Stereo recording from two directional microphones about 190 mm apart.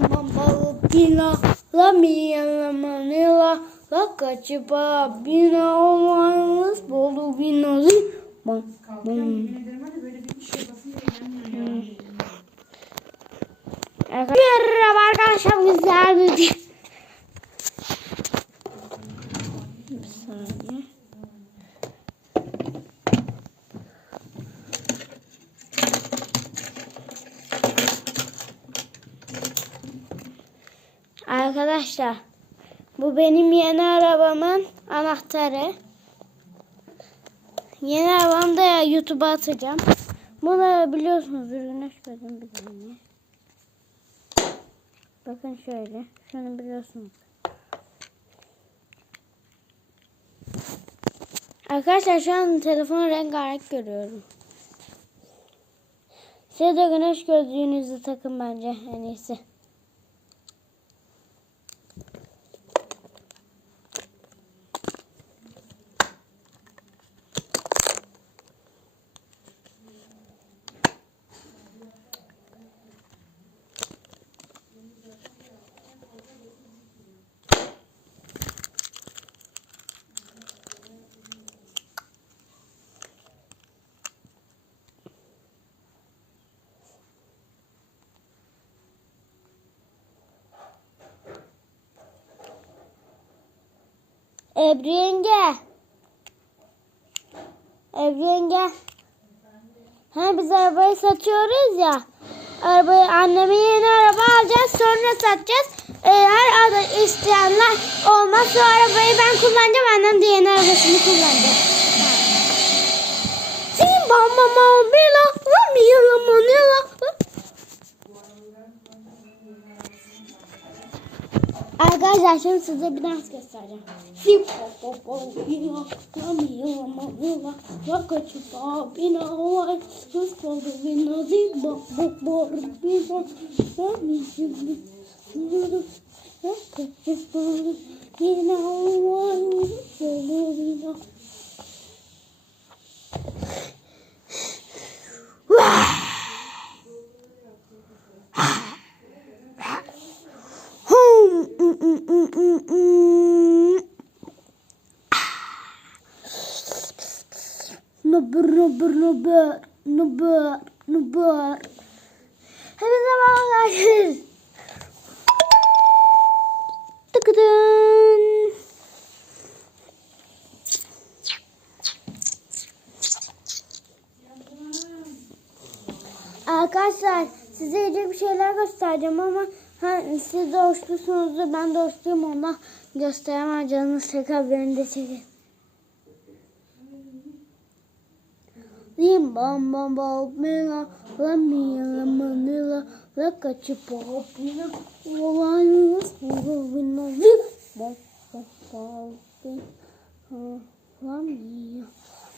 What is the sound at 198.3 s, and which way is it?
Child singing, 10° right (ahead or behind).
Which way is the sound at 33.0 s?
5° right (ahead or behind).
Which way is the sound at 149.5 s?
Centre (ahead or behind).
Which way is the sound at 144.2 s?
Centre (ahead or behind).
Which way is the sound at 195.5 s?
5° right (ahead or behind).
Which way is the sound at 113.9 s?
10° left (ahead or behind).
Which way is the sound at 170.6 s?
10° right (ahead or behind).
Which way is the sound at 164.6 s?
Centre (ahead or behind).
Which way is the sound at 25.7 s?
50° left (ahead or behind).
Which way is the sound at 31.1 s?
Centre (ahead or behind).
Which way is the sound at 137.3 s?
15° right (ahead or behind).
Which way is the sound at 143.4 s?
Centre (ahead or behind).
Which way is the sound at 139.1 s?
5° left (ahead or behind).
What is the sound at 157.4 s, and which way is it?
Speech, 5° right (ahead or behind).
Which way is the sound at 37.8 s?
Centre (ahead or behind).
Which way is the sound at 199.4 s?
15° left (ahead or behind).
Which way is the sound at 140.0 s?
10° right (ahead or behind).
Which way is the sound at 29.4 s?
25° left (ahead or behind).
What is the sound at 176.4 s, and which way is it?
A child's voice, centre (ahead or behind).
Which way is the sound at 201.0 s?
5° right (ahead or behind).